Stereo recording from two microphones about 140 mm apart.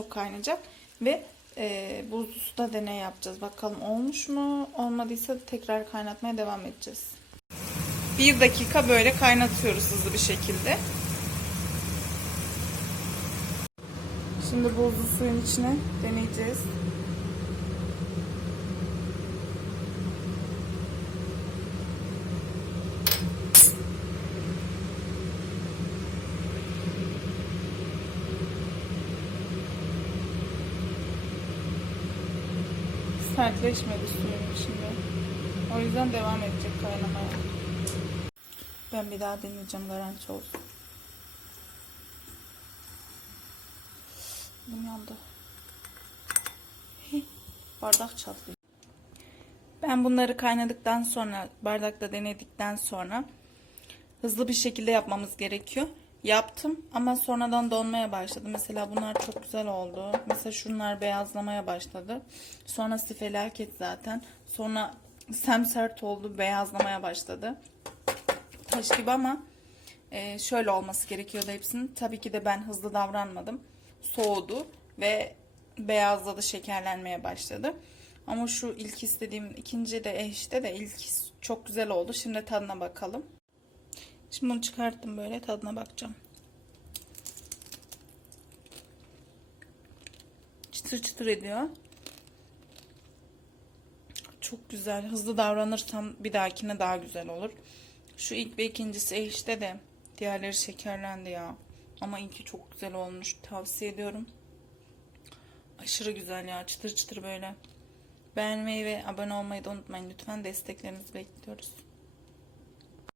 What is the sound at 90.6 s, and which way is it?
Speech, 5° left (ahead or behind).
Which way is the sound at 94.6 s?
5° left (ahead or behind).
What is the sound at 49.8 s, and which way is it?
A woman's voice, 10° left (ahead or behind).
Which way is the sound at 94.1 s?
15° left (ahead or behind).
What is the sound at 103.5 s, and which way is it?
Speech, 15° left (ahead or behind).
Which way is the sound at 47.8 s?
Centre (ahead or behind).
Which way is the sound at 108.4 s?
Centre (ahead or behind).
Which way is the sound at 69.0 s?
Centre (ahead or behind).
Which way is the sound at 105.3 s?
Centre (ahead or behind).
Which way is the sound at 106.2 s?
10° left (ahead or behind).